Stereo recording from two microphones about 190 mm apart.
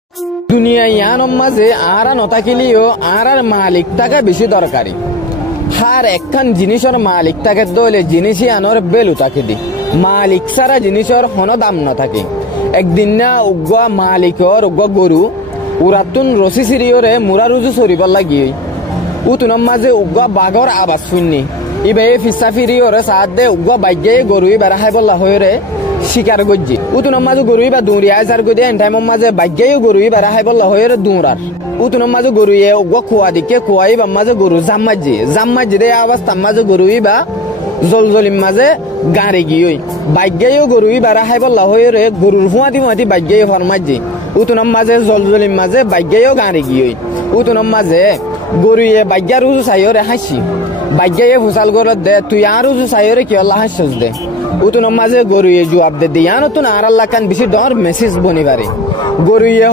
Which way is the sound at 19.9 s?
50° left (ahead or behind).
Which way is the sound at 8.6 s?
60° left (ahead or behind).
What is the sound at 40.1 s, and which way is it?
Speech, 45° left (ahead or behind).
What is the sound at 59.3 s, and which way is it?
Speech, 55° left (ahead or behind).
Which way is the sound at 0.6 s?
45° left (ahead or behind).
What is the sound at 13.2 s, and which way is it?
Speech, 45° left (ahead or behind).